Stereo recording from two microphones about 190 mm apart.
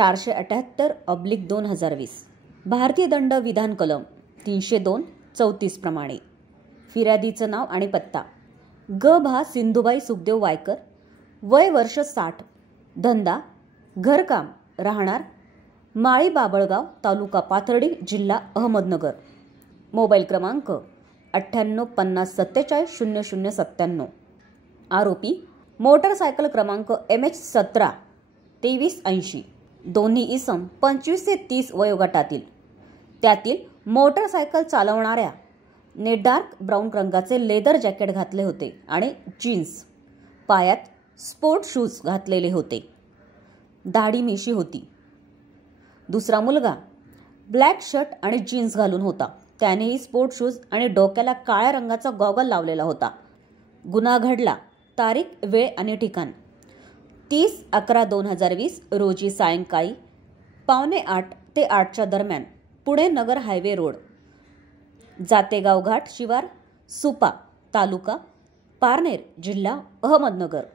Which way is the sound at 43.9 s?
20° right (ahead or behind).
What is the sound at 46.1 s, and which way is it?
A woman's voice, 20° right (ahead or behind).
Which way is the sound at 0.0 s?
20° right (ahead or behind).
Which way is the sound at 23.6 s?
20° right (ahead or behind).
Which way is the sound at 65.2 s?
25° right (ahead or behind).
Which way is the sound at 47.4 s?
20° right (ahead or behind).